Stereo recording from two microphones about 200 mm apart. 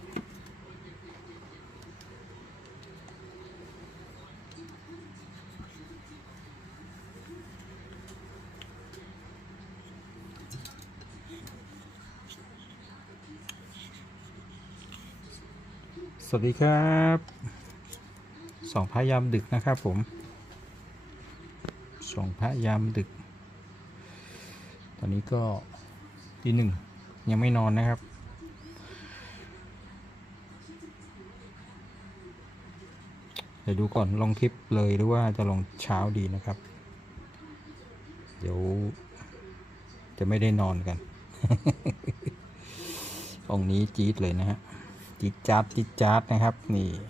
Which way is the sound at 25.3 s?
20° left (ahead or behind).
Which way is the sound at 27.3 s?
5° left (ahead or behind).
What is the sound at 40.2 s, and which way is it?
A man's voice, 5° left (ahead or behind).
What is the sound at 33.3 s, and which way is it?
Speech, 5° left (ahead or behind).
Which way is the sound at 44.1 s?
Centre (ahead or behind).